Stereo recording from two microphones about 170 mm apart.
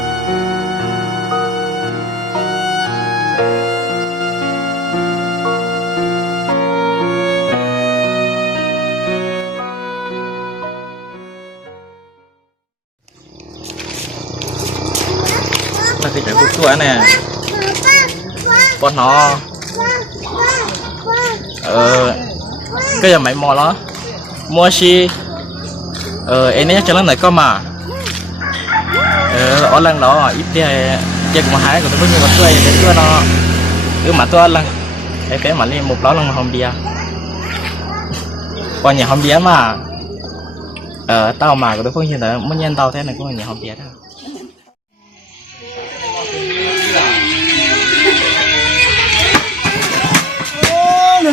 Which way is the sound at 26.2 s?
5° left (ahead or behind).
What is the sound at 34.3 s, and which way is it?
Speech, 10° left (ahead or behind).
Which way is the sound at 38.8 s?
Centre (ahead or behind).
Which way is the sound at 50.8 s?
Centre (ahead or behind).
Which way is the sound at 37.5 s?
Centre (ahead or behind).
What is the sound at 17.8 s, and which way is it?
Children playing, 55° right (ahead or behind).